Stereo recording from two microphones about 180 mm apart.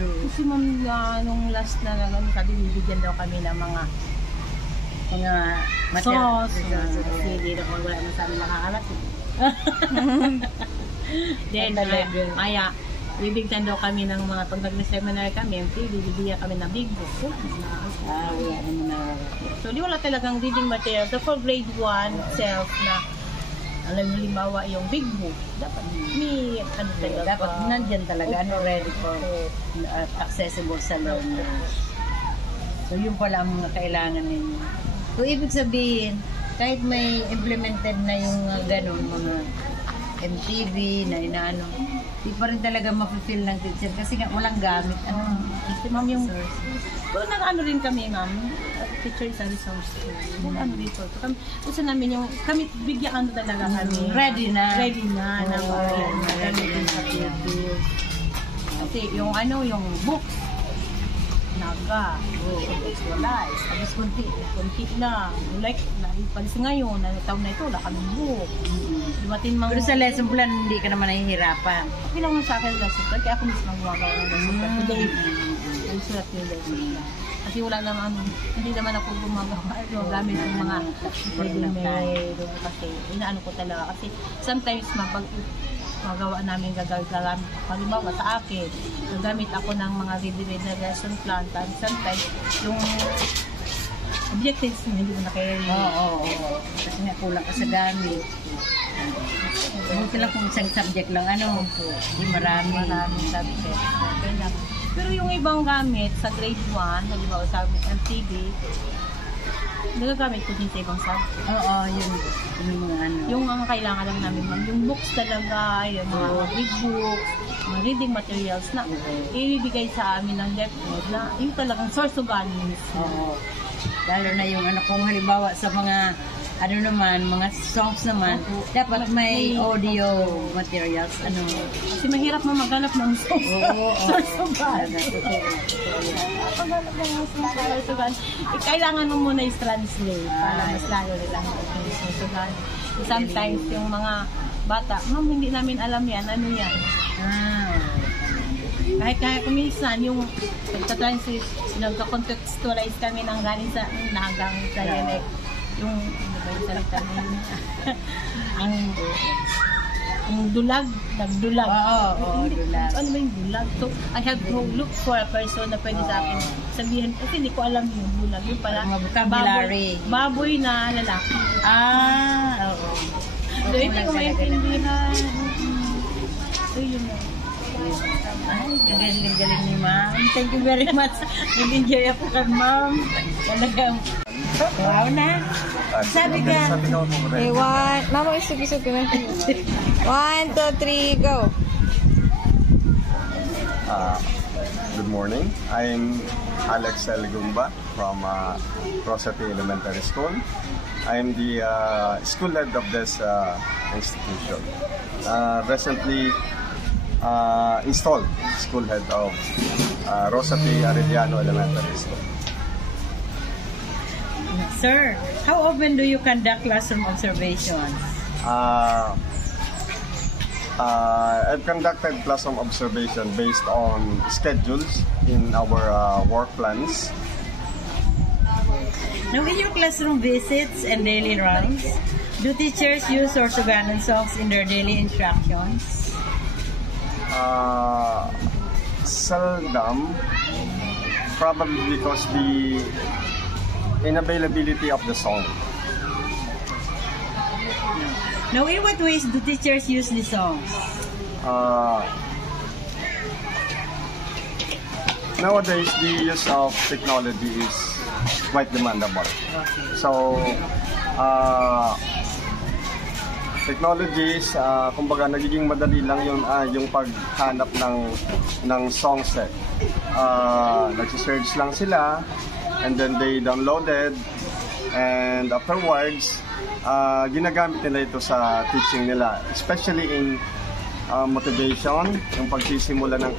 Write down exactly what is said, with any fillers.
Kasi ma'am, uh, nung last na naman, sabi bibigyan daw kami ng mga mga sauce. Kasi hindi na wala na sa amin makakalat. Then, maya, bibigyan daw kami ng mga, pag nag-seminar kami, bibigyan kami ng big book. Ah, wala naman na. So, di wala talagang reading material. So, for grade one itself na, alam mo, limbawa yung big book, dapat may, ano talaga. Dapat nandyan talaga, ano, ready for uh, accessible sa learners. So, yun pala ang mga kailangan ninyo. So, ibig sabihin, kahit may implemented na yung uh, ganun, mga M T V na inaano, di pa rin talaga mafe-feel ng teacher kasi nga walang gamit. Ano, kasi ma'am yung, kung nag-ano rin kami ma'am, teacher is a resource. Kung ano dito. So, gusto namin yung, kami, bigyan ano talaga kami. Ready na. Ready na. na oh, yan, na ready na sa field. Kasi yung ano, yung books, naga, oh, wala, tapos kunti, kunti na, like, palis ngayon, na taon na ito, wala kami book. Dumating mga... Pero sa lesson plan, hindi ka naman nahihirapan. Okay lang sa akin lesson plan, kaya ako mismo gumagawa ng lesson plan today. Ang sulat yung lesson plan. Kasi wala naman, hindi naman ako gumagawa, gamit yung mga ready-made, kasi inaano ko talaga. Kasi sometimes, mapag magawa namin gagamit. Halimbawa sa akin, gagamit ako ng mga ready-made na lesson plan. Sometimes, yung objectives mo, hindi mo na kaya rin. Oo, oo, oo. Kasi nga kulang ka sa gamit. Buti lang kung isang subject lang, ano, hindi marami. Maraming subject. Pero yung ibang gamit sa grade one, halimbawa sa M T V, nagagamit ko din sa ibang subject. Oo, yun. Yung mga ano. Yung ang kailangan lang namin, ma'am, yung books talaga, yung mga big books, mga reading materials na ibibigay sa amin ng DepEd na yung talagang source of values. Oo. Lalo na yung ano, kung halimbawa sa mga ano naman, mga songs naman, uh, dapat may audio materials, ano. Kasi mahirap mo maghanap ng songs. Oo, oo. Source of values. Paghanap ng source of values, kailangan mo muna i-translate para mas lalo nilang yung source of values. Sometimes yung mga bata, ma'am, hindi namin alam yan, ano yan. Ah. Kahit kaya kuminsan, yung pagka-translate, nagka-contextualize kami ng galing sa nagang dialect. Yung, ano ba yung salita nyo? ang, ang dulag, nagdulag. Oo, oo, dulag. Ano ba yung dulag? So, I have to look for a person na pwede sa akin sabihin, kasi hindi ko alam yung dulag. Yung pala, vocabulary. Baboy, baboy na lalaki. Ah, oo. So, hindi ko maintindihan. So, yun na. Galing-galing ni ma'am. Thank you very much. Nag-enjoy ako kan ma'am. Talagang wow na. Sabi ka. Okay, one. Mama, isug-isug ka na. One, two, three, go. Uh, good morning. I'm Alex L. Gumba from uh, Rosati Elementary School. I'm the uh, school head of this uh, institution. Uh, recently, Uh, installed school head of uh, Rosati Arellano Elementary School. Sir, how often do you conduct classroom observations? Uh, uh, I've conducted classroom observation based on schedules in our uh, work plans. Now, in your classroom visits and daily rounds, do teachers use Sorsoganon songs in their daily instructions? Uh, seldom, probably because the inavailability of the song. Now, in what ways do teachers use the songs? Uh, nowadays, the use of technology is quite demandable. So, uh, technologies, uh, kumbaga nagiging madali lang yung, uh, yung paghanap ng, ng song set. Uh, nagsisearch lang sila, and then they downloaded, and afterwards, uh, ginagamit nila ito sa teaching nila. Especially in uh, motivation, yung pagsisimula ng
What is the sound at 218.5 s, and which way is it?
A man's voice, centre (ahead or behind).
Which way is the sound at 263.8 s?
10° right (ahead or behind).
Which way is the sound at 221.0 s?
5° left (ahead or behind).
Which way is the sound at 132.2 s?
10° left (ahead or behind).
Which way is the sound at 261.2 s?
Centre (ahead or behind).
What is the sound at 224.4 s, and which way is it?
A man's voice, 5° left (ahead or behind).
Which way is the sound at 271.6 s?
Centre (ahead or behind).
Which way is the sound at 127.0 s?
45° left (ahead or behind).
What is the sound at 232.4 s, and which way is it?
Speech, 50° left (ahead or behind).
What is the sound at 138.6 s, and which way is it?
A woman's voice, 10° left (ahead or behind).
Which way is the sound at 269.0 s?
10° right (ahead or behind).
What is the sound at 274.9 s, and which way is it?
A man's voice, 10° left (ahead or behind).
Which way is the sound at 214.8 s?
45° left (ahead or behind).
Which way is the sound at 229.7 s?
45° left (ahead or behind).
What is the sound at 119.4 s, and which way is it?
A woman's voice, 10° left (ahead or behind).